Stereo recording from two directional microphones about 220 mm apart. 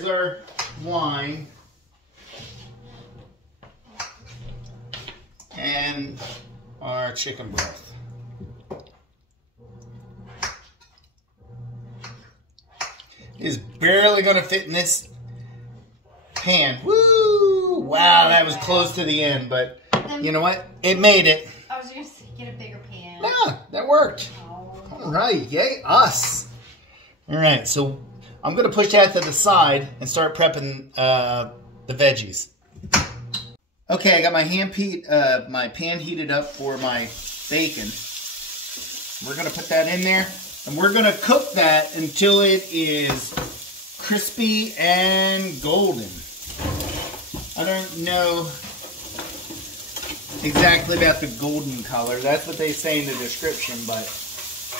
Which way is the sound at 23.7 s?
25° right (ahead or behind).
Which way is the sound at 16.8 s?
30° right (ahead or behind).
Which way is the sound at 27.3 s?
25° right (ahead or behind).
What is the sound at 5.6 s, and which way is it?
Speech, 35° right (ahead or behind).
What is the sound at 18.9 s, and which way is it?
Speech, 25° right (ahead or behind).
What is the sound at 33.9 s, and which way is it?
Speech, 20° left (ahead or behind).